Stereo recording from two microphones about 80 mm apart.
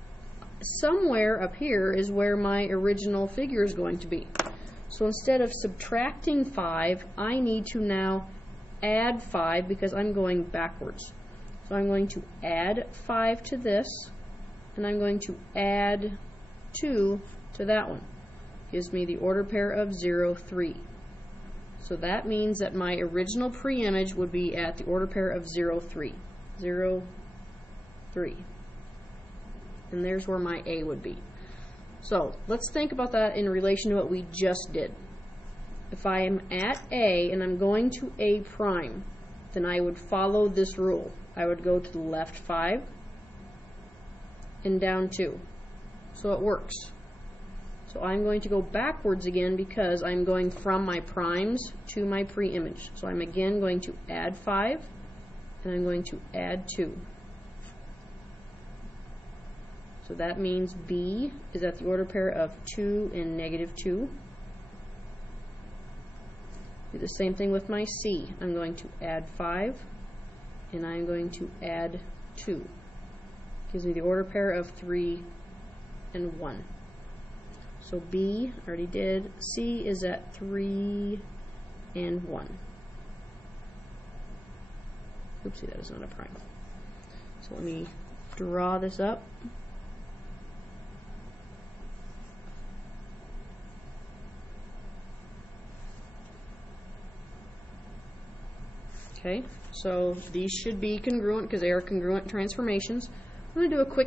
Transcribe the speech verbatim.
somewhere up here is where my original figure is going to be. So instead of subtracting five, I need to now add five because I'm going backwards. So I'm going to add five to this, and I'm going to add two to that one. Gives me the order pair of zero, three. So that means that my original pre-image would be at the order pair of zero, three. zero, three. And there's where my A would be. So let's think about that in relation to what we just did. If I am at A and I'm going to A prime, then I would follow this rule. I would go to the left five and down two. So it works. So I'm going to go backwards again because I'm going from my primes to my pre-image. So I'm again going to add five and I'm going to add two. So that means B is at the order pair of two and negative two. Do the same thing with my C. I'm going to add five and I'm going to add two. Gives me the order pair of three and one. So B, I already did. C is at three and one. Oopsie, that is not a prime. So let me draw this up. Okay, so these should be congruent because they are congruent transformations. I'm going to do a quick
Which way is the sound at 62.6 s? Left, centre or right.
Centre.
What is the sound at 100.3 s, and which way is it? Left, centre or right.
Speech, centre.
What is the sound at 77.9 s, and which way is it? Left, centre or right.
Speech, centre.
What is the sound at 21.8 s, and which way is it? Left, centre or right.
A woman's voice, centre.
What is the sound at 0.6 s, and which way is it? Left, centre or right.
A woman's voice, centre.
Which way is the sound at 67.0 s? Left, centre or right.
Centre.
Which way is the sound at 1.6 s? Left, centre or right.
Centre.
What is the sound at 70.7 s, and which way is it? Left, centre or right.
A woman's voice, centre.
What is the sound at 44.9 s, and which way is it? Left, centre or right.
A woman's voice, left.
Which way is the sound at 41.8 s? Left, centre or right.
Centre.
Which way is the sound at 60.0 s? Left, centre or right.
Centre.